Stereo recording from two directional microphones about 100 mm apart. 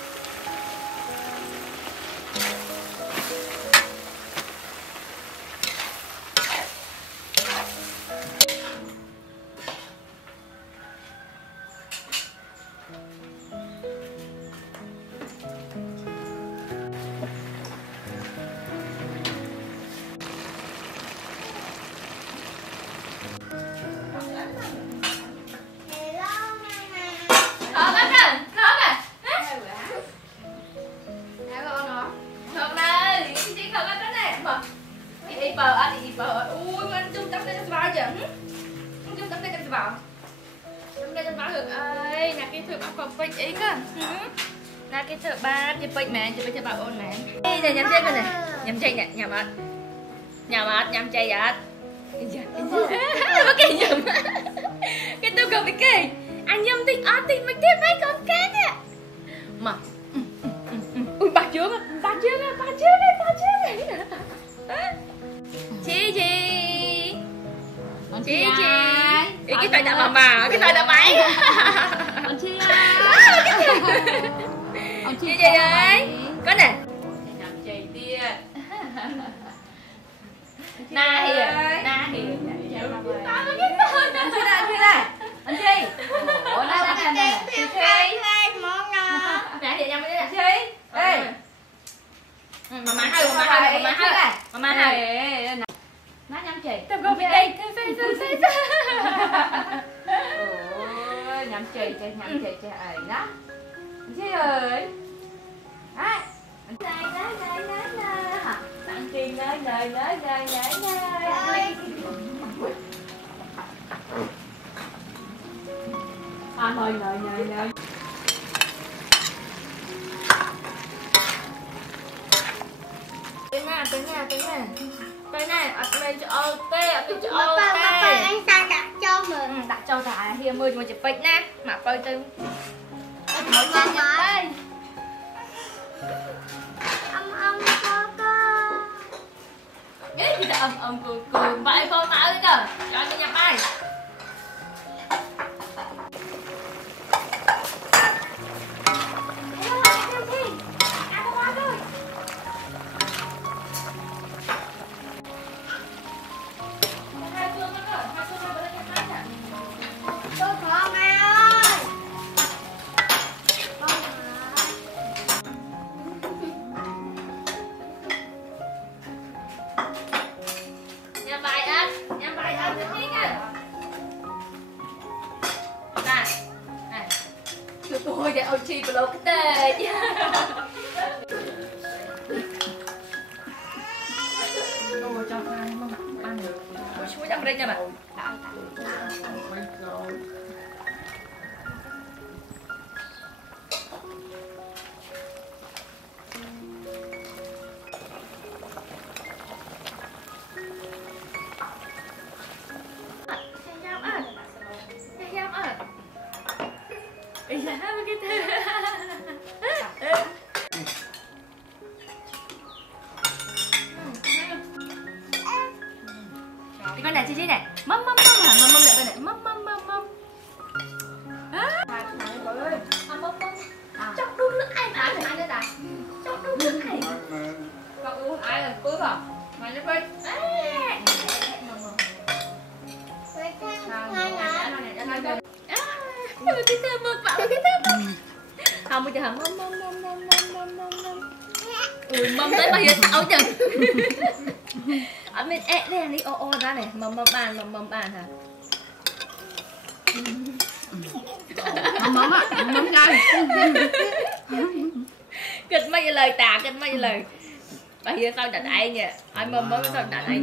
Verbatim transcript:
Cái thợ ba chụp bịch mẹ chụp bịch cho bà ôn mẹ. Ê này nhắm chay con này, nhắm chay nhẹ nhắm ớt, nhắm ớt nhắm chay ớt. Nó kì nhầm. Cái tôi cầm cái kì, anh nhầm thích ớt thì mình thêm mấy con cá nè. Mà, ui bà chưa mà, bà chưa mà, bà chưa này, bà chưa này. Chị chị, chị chị, cái tay đập bà bà, cái tay đập mày. Con chị chị gì đấy? Con này làm chị tia. Na hiền, na hiền. Tao có biết hơn. Anh chị này, anh chị này. Anh chị. Ủa đâu anh này. Chị chị. Món ngon. Nè thì nhầm cái chị. Đây. Mama hai, mama hai, mama hai. Mama hai. Nó nhắm chị. Tao có biết đây. Ủa nhắm chị, nhắm chị chị ấy đó. Chị ơi. Đấy. Đây đây đây đây đây. Tặng tiền đây đây đây đây đây đây. À mời mời mời mời. Tới nè, tới nè, tới nè. Tới nè, ở đây cho ô tê, ở đây cho ô tê. Anh ta đặt cho mình. Đặt cho cả hiệp mười một chục bịch nè. Mà bơi tư. Một chân đây. Âm âm cô cô. Cái gì là âm âm cô cô. Vậy cô tạo lên kìa. Cho tôi nhập đây. Tôi để ôi chi của lô cái tê chứ. Ôi cho ăn không? Ăn được. Ôi chú ăn đây nha bạn. Iya begitu. Đi con này chị chị này, mâm mâm mâm hả, mâm mâm lại con này, mâm mâm mâm mâm. Mâm mâm mâm. Chọc đun nước ai mà ăn được à? Chọc đun nước ai? Chọc đun ai là bước à? Mày đi bên. Cái cái thơm mực bảo cái thơm mực. Không bây giờ hả mâm mâm mâm mâm mâm mâm mâm. Ừ mâm tới bao giờ tao chừng. Ở bên ẹ đây đi ô ô ra này, mâm mâm bàn mâm mâm bàn hả? Mâm mâm á, mâm ngay. Kịch mấy lời tả, kịch mấy lời. Bây giờ sao đặt anh nhỉ? Ai mâm mâm sao đặt anh.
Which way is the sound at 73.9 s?
5° left (ahead or behind).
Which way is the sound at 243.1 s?
Centre (ahead or behind).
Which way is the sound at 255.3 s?
5° right (ahead or behind).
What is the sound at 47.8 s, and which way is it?
A woman's voice, 10° left (ahead or behind).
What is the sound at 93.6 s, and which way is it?
A woman's voice, 15° right (ahead or behind).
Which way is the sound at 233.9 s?
5° left (ahead or behind).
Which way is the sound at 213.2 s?
5° right (ahead or behind).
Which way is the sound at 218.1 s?
35° right (ahead or behind).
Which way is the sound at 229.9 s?
5° left (ahead or behind).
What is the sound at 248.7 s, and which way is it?
Stir, 35° left (ahead or behind).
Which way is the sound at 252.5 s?
5° right (ahead or behind).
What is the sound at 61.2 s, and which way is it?
Chuckle, 5° right (ahead or behind).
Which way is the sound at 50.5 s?
Centre (ahead or behind).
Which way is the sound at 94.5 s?
Centre (ahead or behind).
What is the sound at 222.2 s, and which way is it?
Speech, 5° left (ahead or behind).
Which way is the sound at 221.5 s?
15° right (ahead or behind).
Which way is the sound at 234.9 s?
Centre (ahead or behind).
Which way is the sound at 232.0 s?
5° left (ahead or behind).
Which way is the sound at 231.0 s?
5° right (ahead or behind).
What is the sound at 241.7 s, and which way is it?
Babbling, 15° right (ahead or behind).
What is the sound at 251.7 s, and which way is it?
Chuckle, centre (ahead or behind).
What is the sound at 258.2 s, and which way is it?
A woman's voice, 5° right (ahead or behind).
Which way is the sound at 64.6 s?
Centre (ahead or behind).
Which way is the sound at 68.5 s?
5° left (ahead or behind).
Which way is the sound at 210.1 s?
10° left (ahead or behind).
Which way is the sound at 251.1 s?
15° right (ahead or behind).